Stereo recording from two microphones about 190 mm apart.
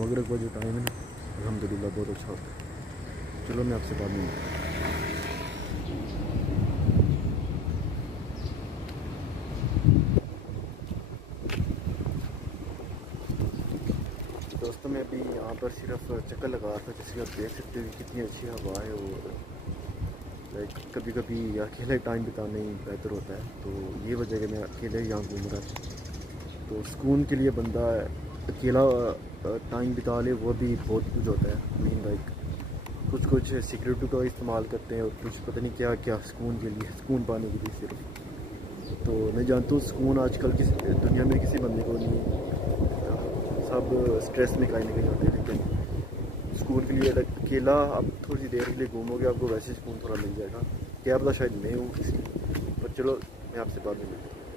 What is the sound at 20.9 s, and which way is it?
Speech, 15° right (ahead or behind).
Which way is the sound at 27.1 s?
15° right (ahead or behind).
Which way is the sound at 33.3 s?
15° right (ahead or behind).